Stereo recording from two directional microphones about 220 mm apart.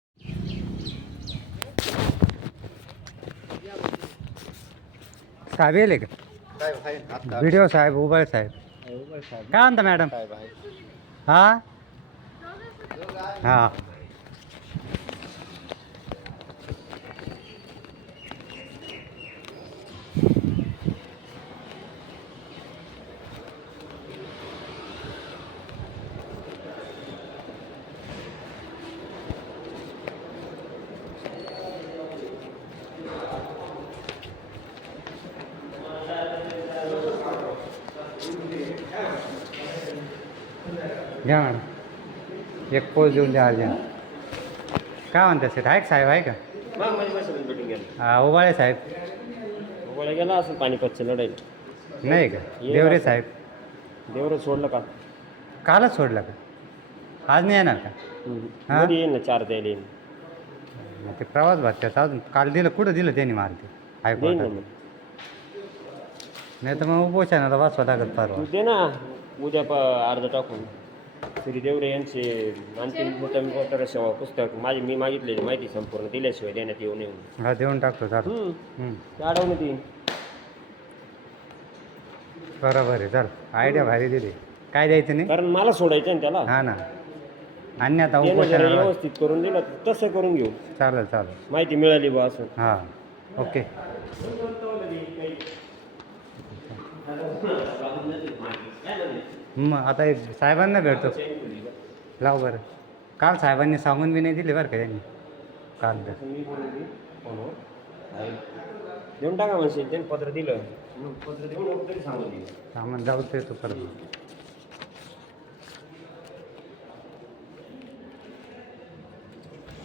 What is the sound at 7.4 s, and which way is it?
Speech, 50° right (ahead or behind).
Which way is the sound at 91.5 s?
30° right (ahead or behind).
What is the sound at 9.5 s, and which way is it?
Speech, 55° right (ahead or behind).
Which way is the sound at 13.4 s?
50° right (ahead or behind).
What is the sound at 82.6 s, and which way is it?
Speech, 55° right (ahead or behind).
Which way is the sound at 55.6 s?
55° right (ahead or behind).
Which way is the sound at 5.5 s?
50° right (ahead or behind).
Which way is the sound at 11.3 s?
55° right (ahead or behind).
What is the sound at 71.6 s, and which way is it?
Speech, 30° right (ahead or behind).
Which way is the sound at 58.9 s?
30° right (ahead or behind).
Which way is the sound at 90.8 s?
50° right (ahead or behind).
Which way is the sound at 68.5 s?
20° right (ahead or behind).